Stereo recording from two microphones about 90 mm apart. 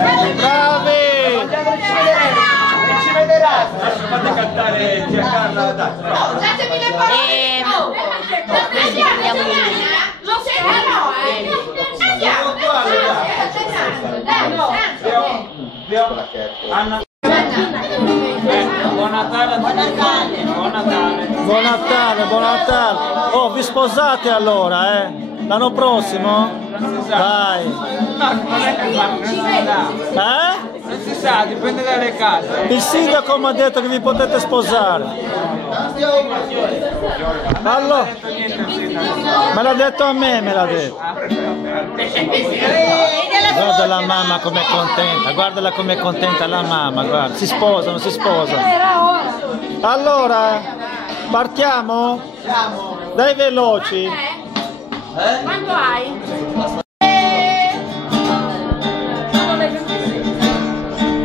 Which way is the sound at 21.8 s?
40° left (ahead or behind).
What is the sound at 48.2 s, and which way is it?
A man's voice, 30° left (ahead or behind).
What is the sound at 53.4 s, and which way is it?
Speech, 15° left (ahead or behind).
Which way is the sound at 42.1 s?
20° left (ahead or behind).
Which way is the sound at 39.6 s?
20° left (ahead or behind).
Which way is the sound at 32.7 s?
45° left (ahead or behind).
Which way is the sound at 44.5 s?
50° left (ahead or behind).